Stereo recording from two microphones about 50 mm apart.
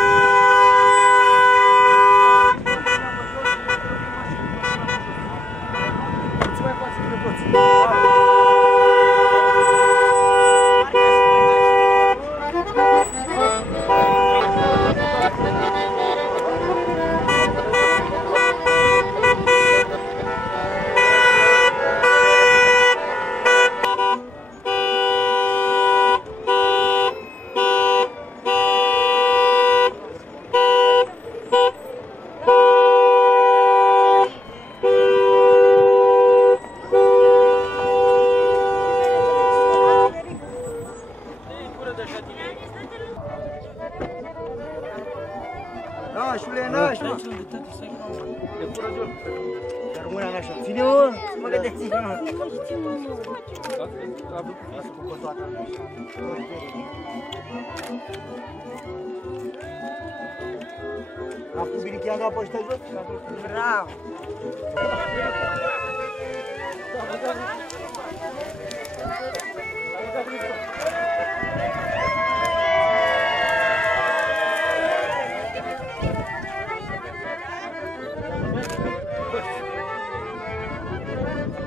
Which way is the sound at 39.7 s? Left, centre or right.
Left.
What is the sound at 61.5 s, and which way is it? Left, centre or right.
Music, left.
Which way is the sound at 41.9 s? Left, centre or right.
Left.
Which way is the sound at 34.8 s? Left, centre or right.
Centre.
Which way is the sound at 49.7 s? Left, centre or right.
Centre.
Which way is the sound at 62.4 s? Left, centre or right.
Centre.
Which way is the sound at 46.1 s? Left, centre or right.
Left.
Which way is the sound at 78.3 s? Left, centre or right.
Centre.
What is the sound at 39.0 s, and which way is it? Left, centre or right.
Civil defense siren, centre.